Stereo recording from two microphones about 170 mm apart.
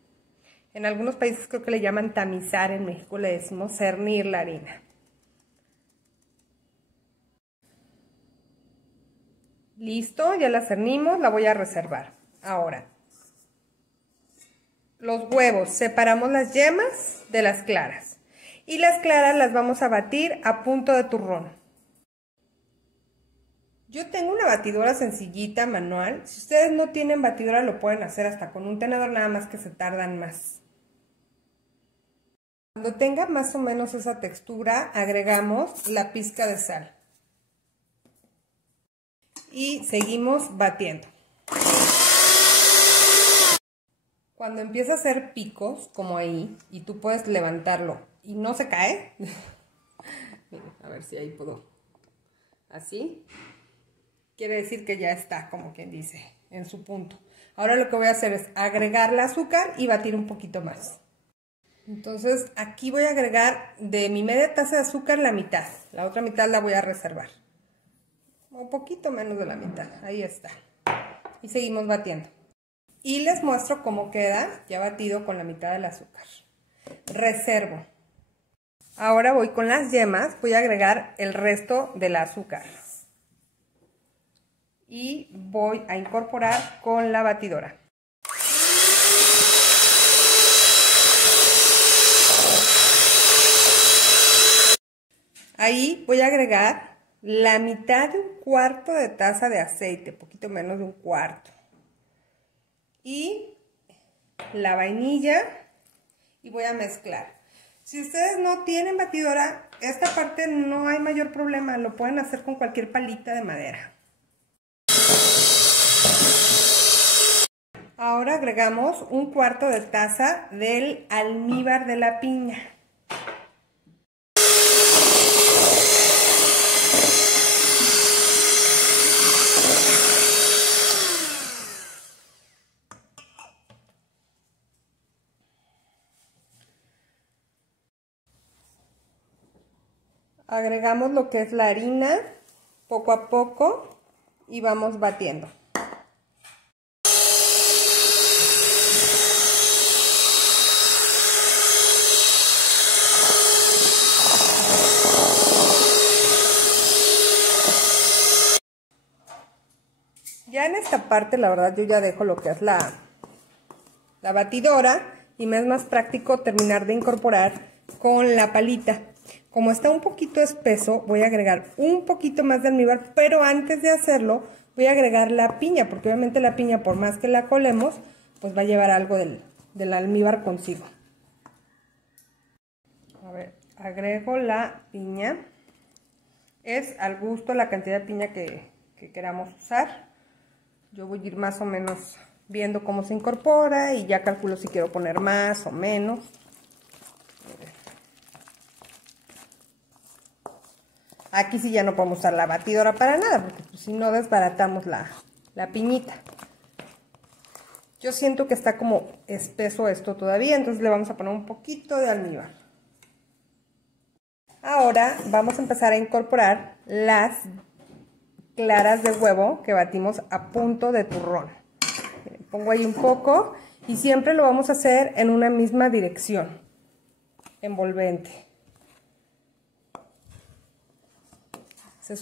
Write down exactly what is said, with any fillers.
En algunos países creo que le llaman tamizar, en México le decimos cernir la harina. Listo, ya la cernimos, la voy a reservar. Ahora, los huevos, separamos las yemas de las claras. Y las claras las vamos a batir a punto de turrón. Yo tengo una batidora sencillita, manual. Si ustedes no tienen batidora, lo pueden hacer hasta con un tenedor, nada más que se tardan más. Cuando tenga más o menos esa textura, agregamos la pizca de sal. Y seguimos batiendo. Cuando empieza a hacer picos, como ahí, y tú puedes levantarlo y no se cae, a ver si ahí puedo, así, quiere decir que ya está, como quien dice, en su punto. Ahora lo que voy a hacer es agregar el azúcar y batir un poquito más. Entonces aquí voy a agregar de mi media taza de azúcar la mitad, la otra mitad la voy a reservar. Un poquito menos de la mitad, ahí está. Y seguimos batiendo. Y les muestro cómo queda ya batido con la mitad del azúcar. Reservo. Ahora voy con las yemas, voy a agregar el resto del azúcar. Y voy a incorporar con la batidora. Ahí voy a agregar la mitad de un cuarto de taza de aceite, poquito menos de un cuarto. Y la vainilla y voy a mezclar. Si ustedes no tienen batidora, esta parte no hay mayor problema, lo pueden hacer con cualquier palita de madera. Ahora agregamos un cuarto de taza del almíbar de la piña. Agregamos lo que es la harina poco a poco y vamos batiendo. Ya en esta parte, la verdad, yo ya dejo lo que es la, la batidora y me es más práctico terminar de incorporar con la palita. Como está un poquito espeso, voy a agregar un poquito más de almíbar, pero antes de hacerlo voy a agregar la piña, porque obviamente la piña, por más que la colemos, pues va a llevar algo del, del almíbar consigo. A ver, agrego la piña. Es al gusto la cantidad de piña que, que queramos usar. Yo voy a ir más o menos viendo cómo se incorpora y ya calculo si quiero poner más o menos. Aquí sí ya no podemos usar la batidora para nada, porque pues, si no desbaratamos la, la piñita. Yo siento que está como espeso esto todavía, entonces le vamos a poner un poquito de almíbar. Ahora vamos a empezar a incorporar las claras de huevo que batimos a punto de turrón. Pongo ahí un poco y siempre lo vamos a hacer en una misma dirección envolvente.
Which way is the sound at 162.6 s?
15° right (ahead or behind).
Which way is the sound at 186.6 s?
5° left (ahead or behind).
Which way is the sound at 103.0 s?
40° right (ahead or behind).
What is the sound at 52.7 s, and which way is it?
Speech, 25° right (ahead or behind).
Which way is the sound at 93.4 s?
Centre (ahead or behind).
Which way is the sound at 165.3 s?
10° right (ahead or behind).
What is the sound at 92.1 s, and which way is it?
Wood, centre (ahead or behind).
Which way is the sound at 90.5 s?
Centre (ahead or behind).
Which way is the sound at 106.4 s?
55° right (ahead or behind).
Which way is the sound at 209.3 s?
25° left (ahead or behind).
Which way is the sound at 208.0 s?
25° left (ahead or behind).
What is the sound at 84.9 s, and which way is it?
Speech, 10° right (ahead or behind).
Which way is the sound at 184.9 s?
15° left (ahead or behind).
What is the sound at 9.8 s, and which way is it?
A woman's voice, 5° right (ahead or behind).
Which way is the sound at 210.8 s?
Centre (ahead or behind).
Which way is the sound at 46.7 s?
30° right (ahead or behind).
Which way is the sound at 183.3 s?
15° right (ahead or behind).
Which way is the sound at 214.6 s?
15° left (ahead or behind).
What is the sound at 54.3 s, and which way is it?
Speech, 35° right (ahead or behind).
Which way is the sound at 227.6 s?
40° left (ahead or behind).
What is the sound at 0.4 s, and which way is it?
A woman's voice, 10° right (ahead or behind).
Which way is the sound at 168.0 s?
45° right (ahead or behind).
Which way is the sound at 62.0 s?
35° right (ahead or behind).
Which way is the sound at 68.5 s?
35° right (ahead or behind).